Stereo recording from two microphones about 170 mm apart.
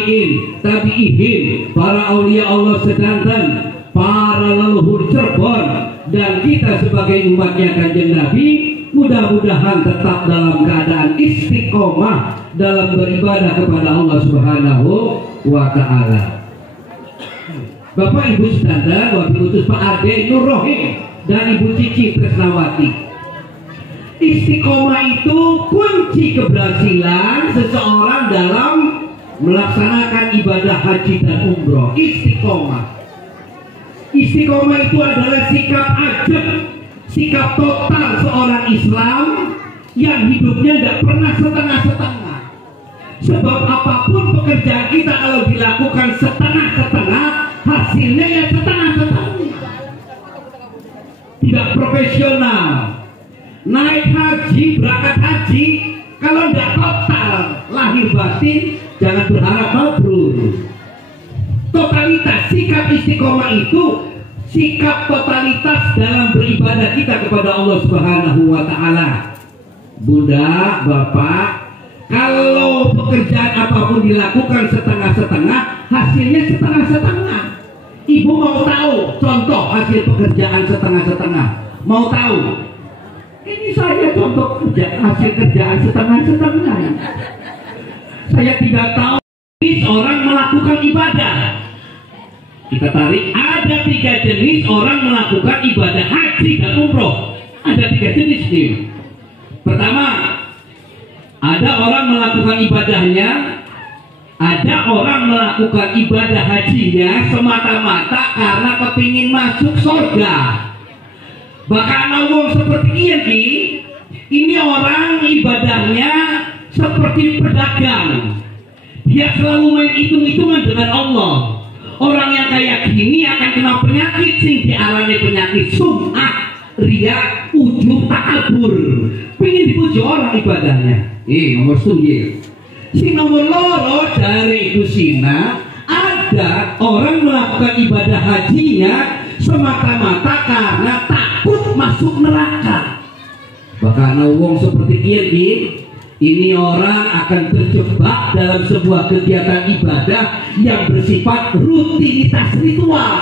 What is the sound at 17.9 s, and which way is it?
A man's voice, 40° left (ahead or behind).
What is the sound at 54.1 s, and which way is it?
Speech, 35° left (ahead or behind).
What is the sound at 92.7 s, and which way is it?
A man's voice, 10° left (ahead or behind).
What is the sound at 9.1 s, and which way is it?
A man's voice, 35° left (ahead or behind).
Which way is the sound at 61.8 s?
45° left (ahead or behind).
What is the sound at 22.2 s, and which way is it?
Music, 35° left (ahead or behind).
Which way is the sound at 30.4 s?
40° left (ahead or behind).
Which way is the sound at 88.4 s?
25° right (ahead or behind).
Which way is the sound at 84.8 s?
30° right (ahead or behind).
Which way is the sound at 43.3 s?
40° left (ahead or behind).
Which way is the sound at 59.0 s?
45° left (ahead or behind).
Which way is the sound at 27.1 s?
40° left (ahead or behind).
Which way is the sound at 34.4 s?
35° left (ahead or behind).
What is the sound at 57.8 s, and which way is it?
Speech, 40° left (ahead or behind).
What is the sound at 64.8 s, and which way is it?
Heart sounds, 50° left (ahead or behind).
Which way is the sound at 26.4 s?
20° right (ahead or behind).